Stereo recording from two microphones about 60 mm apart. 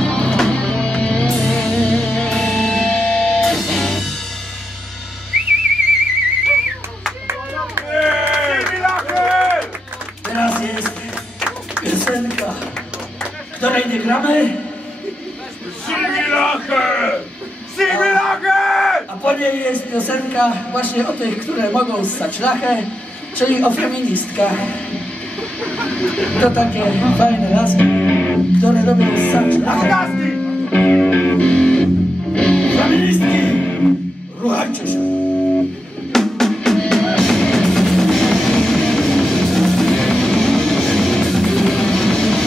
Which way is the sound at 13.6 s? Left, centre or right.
Left.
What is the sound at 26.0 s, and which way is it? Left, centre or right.
Speech, centre.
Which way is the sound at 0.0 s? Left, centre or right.
Centre.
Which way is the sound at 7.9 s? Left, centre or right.
Centre.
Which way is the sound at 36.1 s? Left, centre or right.
Centre.